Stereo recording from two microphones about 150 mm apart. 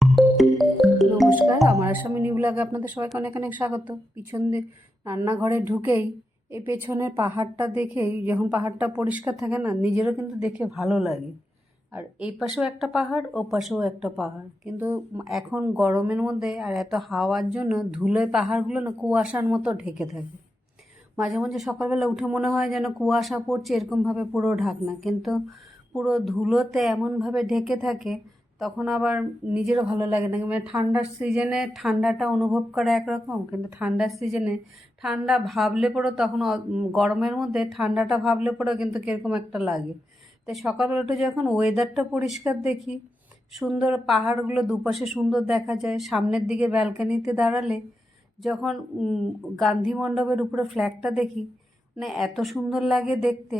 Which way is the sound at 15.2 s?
Centre (ahead or behind).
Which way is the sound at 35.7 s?
5° right (ahead or behind).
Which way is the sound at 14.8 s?
15° right (ahead or behind).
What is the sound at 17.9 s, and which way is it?
A woman's voice, 5° right (ahead or behind).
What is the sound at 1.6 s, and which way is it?
A woman's voice, 20° right (ahead or behind).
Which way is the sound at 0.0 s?
Centre (ahead or behind).